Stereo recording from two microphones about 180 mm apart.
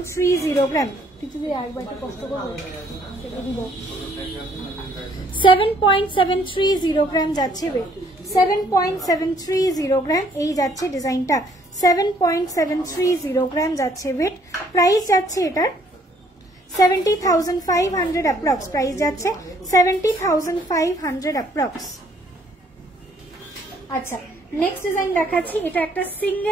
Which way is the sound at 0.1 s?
15° left (ahead or behind).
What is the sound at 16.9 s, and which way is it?
A woman's voice, 20° left (ahead or behind).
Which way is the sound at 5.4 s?
30° left (ahead or behind).